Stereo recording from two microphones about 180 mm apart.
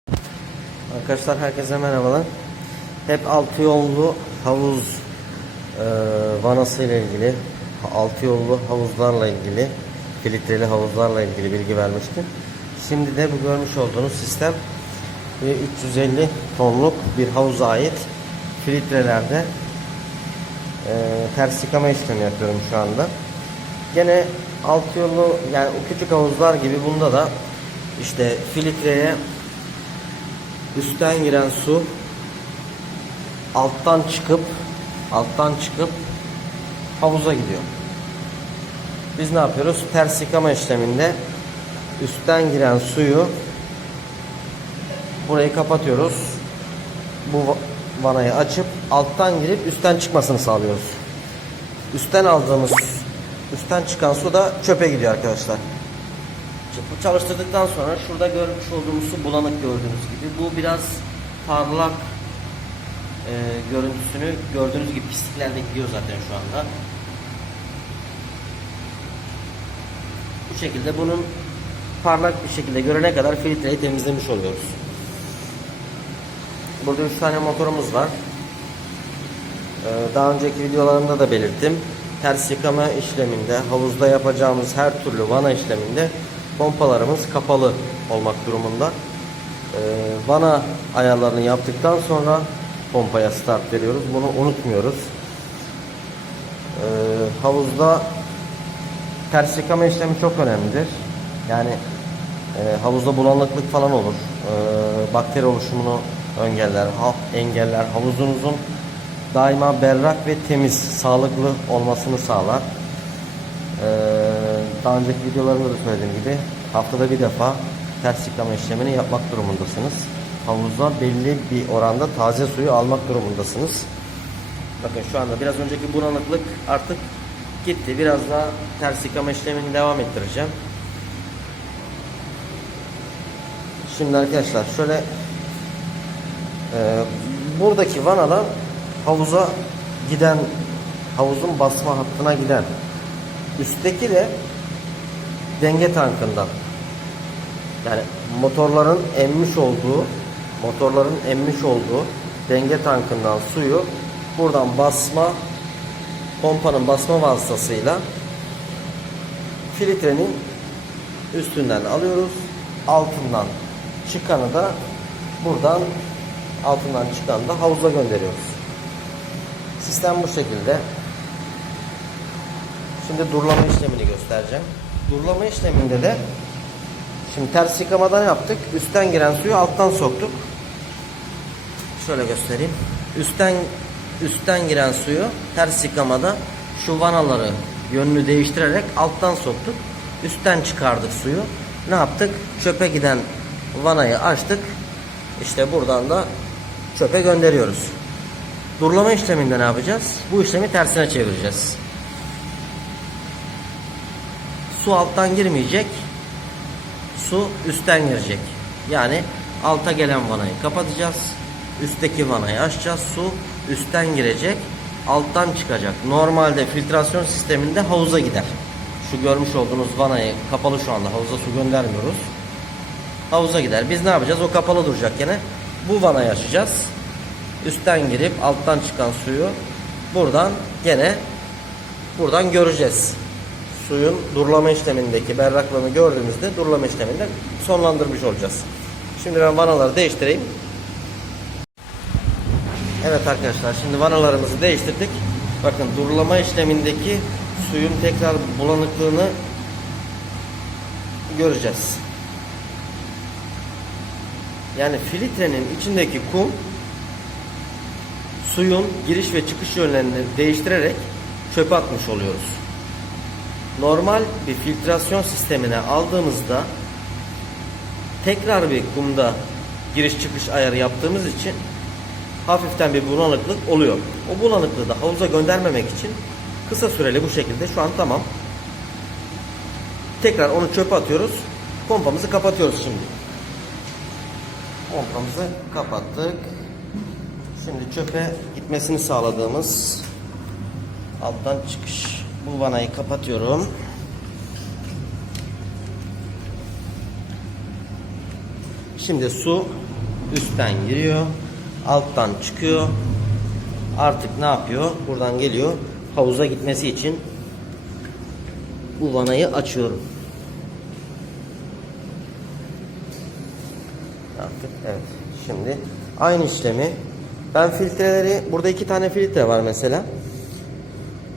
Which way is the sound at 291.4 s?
Centre (ahead or behind).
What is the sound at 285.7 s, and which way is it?
Speech, 20° left (ahead or behind).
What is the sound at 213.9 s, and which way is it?
A man's voice, centre (ahead or behind).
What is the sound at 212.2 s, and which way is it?
A man's voice, 5° left (ahead or behind).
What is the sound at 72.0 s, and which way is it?
A man's voice, 10° left (ahead or behind).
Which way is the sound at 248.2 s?
5° left (ahead or behind).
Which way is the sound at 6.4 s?
15° right (ahead or behind).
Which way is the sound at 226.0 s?
10° right (ahead or behind).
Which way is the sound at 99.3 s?
5° right (ahead or behind).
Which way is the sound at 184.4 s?
5° right (ahead or behind).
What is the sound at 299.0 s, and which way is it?
A man's voice, 15° left (ahead or behind).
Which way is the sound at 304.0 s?
10° left (ahead or behind).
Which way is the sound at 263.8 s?
10° left (ahead or behind).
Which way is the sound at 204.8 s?
10° right (ahead or behind).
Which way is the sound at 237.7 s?
10° left (ahead or behind).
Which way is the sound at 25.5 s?
10° right (ahead or behind).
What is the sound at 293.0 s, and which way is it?
Speech, 25° left (ahead or behind).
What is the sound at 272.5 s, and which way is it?
Speech, 5° left (ahead or behind).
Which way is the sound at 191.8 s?
5° left (ahead or behind).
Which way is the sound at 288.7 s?
40° left (ahead or behind).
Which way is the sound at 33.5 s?
Centre (ahead or behind).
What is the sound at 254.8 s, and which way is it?
Speech, 5° left (ahead or behind).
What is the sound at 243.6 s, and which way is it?
A man's voice, 5° right (ahead or behind).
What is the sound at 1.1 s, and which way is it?
Speech, 10° right (ahead or behind).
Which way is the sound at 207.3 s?
Centre (ahead or behind).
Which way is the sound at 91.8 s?
5° right (ahead or behind).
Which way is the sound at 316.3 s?
25° left (ahead or behind).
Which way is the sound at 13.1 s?
10° right (ahead or behind).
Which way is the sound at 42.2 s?
Centre (ahead or behind).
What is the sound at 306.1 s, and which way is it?
A man's voice, 10° left (ahead or behind).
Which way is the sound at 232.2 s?
Centre (ahead or behind).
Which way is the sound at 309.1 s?
5° left (ahead or behind).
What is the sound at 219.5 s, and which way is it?
A man's voice, centre (ahead or behind).